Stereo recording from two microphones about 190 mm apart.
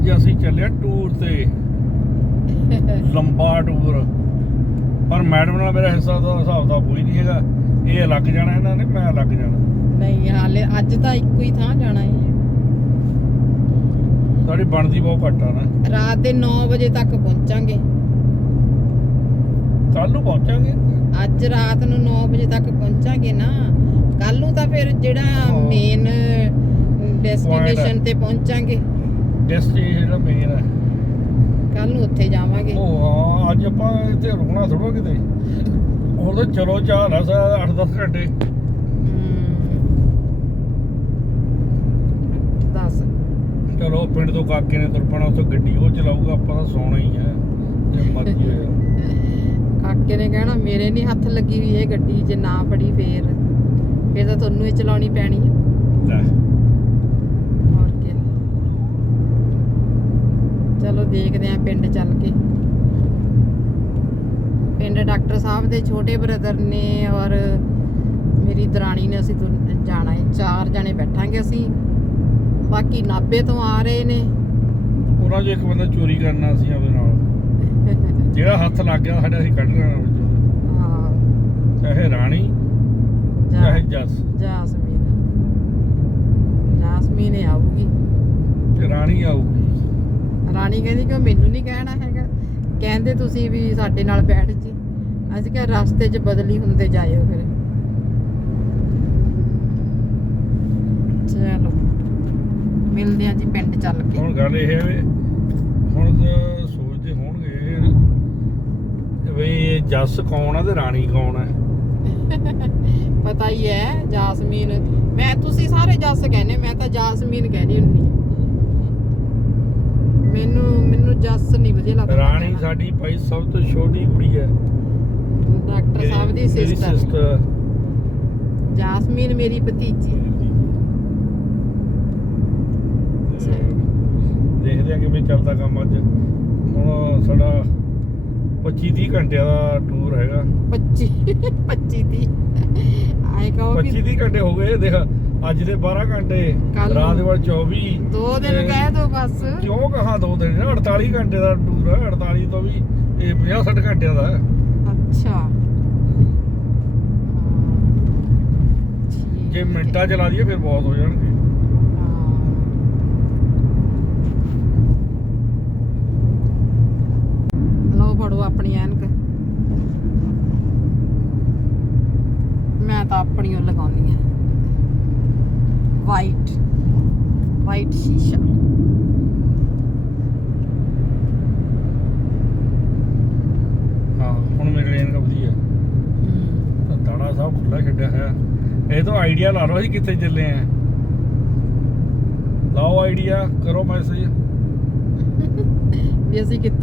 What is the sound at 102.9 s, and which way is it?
Speech, 15° right (ahead or behind).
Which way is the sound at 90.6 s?
15° right (ahead or behind).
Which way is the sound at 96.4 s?
15° right (ahead or behind).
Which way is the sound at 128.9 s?
15° right (ahead or behind).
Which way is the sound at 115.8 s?
30° right (ahead or behind).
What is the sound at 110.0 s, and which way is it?
Speech, 10° left (ahead or behind).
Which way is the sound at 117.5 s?
10° right (ahead or behind).